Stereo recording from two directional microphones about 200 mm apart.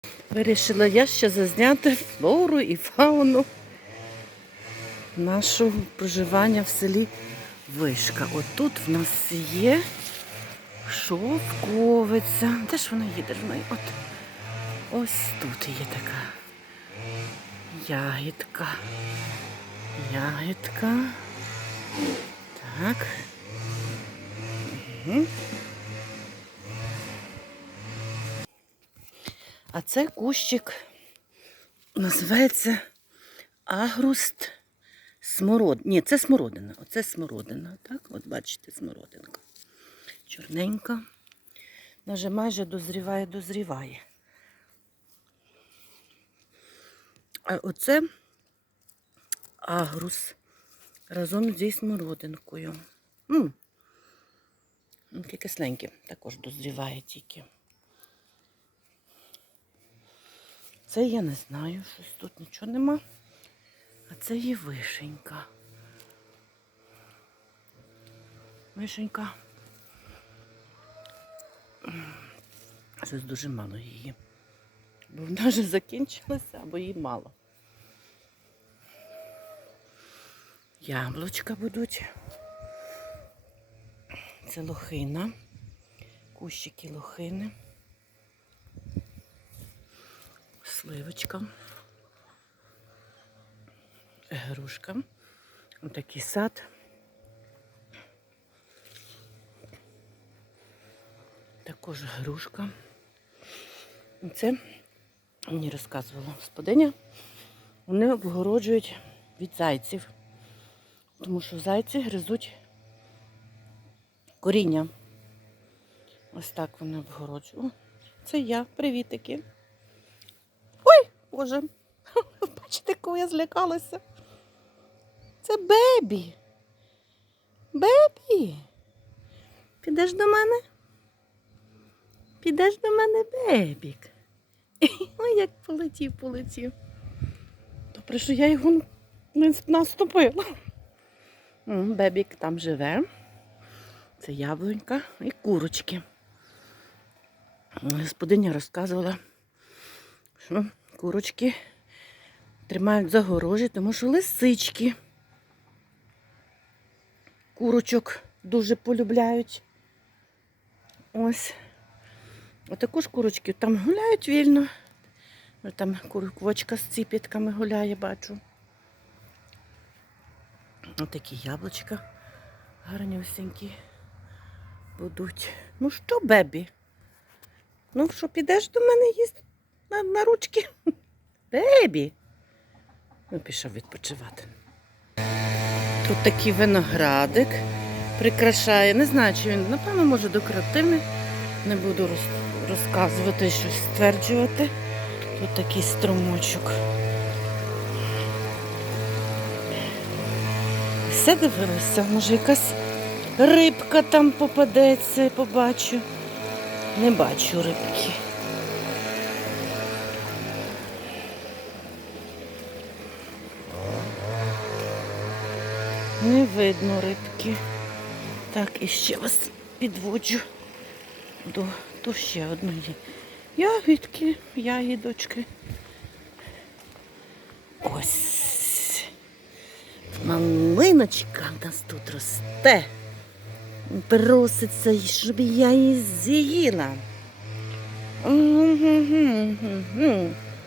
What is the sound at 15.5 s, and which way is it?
Speech, centre (ahead or behind).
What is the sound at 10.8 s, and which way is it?
Speech, 5° right (ahead or behind).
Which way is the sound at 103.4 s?
Centre (ahead or behind).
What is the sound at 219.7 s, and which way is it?
Speech, 5° left (ahead or behind).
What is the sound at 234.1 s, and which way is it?
Speech, 15° right (ahead or behind).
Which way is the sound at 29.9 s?
5° left (ahead or behind).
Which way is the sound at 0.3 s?
10° left (ahead or behind).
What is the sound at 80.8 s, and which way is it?
Speech, centre (ahead or behind).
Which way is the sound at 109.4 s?
5° left (ahead or behind).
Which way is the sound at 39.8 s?
5° left (ahead or behind).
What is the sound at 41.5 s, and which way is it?
Speech, 5° left (ahead or behind).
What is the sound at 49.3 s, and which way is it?
Speech, 5° right (ahead or behind).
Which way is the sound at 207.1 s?
5° right (ahead or behind).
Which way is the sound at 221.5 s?
5° left (ahead or behind).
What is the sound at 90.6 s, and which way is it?
Speech, 5° right (ahead or behind).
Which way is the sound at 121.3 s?
Centre (ahead or behind).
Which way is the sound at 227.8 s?
5° left (ahead or behind).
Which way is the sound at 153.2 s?
Centre (ahead or behind).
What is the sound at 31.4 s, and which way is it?
Speech, 15° left (ahead or behind).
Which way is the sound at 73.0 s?
10° right (ahead or behind).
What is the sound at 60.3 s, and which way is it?
Speech, 5° right (ahead or behind).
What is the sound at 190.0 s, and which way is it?
A woman's voice, 5° right (ahead or behind).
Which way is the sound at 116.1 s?
Centre (ahead or behind).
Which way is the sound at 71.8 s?
Centre (ahead or behind).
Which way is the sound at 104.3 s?
Centre (ahead or behind).